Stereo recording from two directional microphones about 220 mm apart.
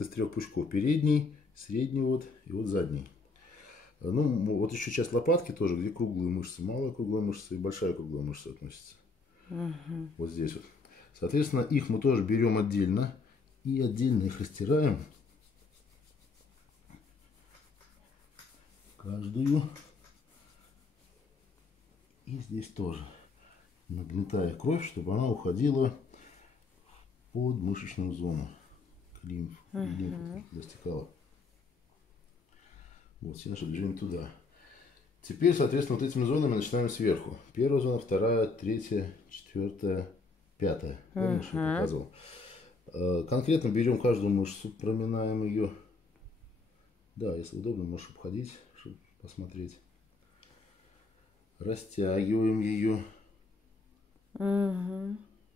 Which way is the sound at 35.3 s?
40° left (ahead or behind).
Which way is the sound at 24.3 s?
30° left (ahead or behind).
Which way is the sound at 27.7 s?
35° left (ahead or behind).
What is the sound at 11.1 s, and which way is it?
Speech, 45° left (ahead or behind).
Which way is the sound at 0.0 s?
40° left (ahead or behind).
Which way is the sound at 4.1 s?
40° left (ahead or behind).